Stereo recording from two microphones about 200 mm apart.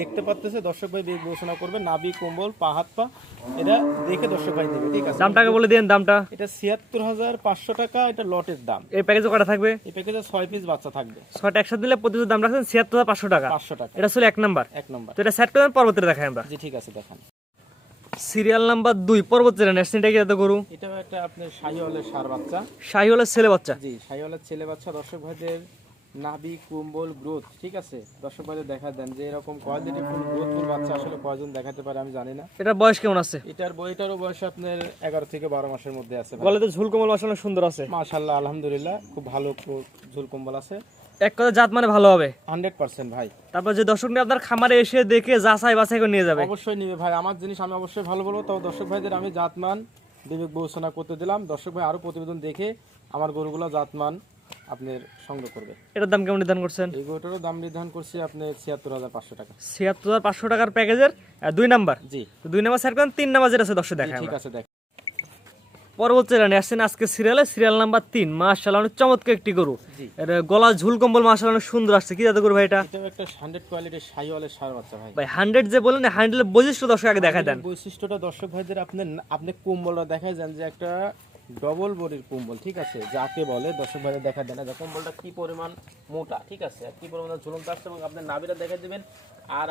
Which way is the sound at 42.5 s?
40° right (ahead or behind).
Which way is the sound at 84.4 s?
15° right (ahead or behind).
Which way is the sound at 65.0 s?
30° right (ahead or behind).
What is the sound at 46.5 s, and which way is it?
Speech, 30° right (ahead or behind).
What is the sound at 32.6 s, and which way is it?
Speech, centre (ahead or behind).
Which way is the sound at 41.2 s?
Centre (ahead or behind).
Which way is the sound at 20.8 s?
30° right (ahead or behind).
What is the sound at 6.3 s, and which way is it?
Speech, 45° right (ahead or behind).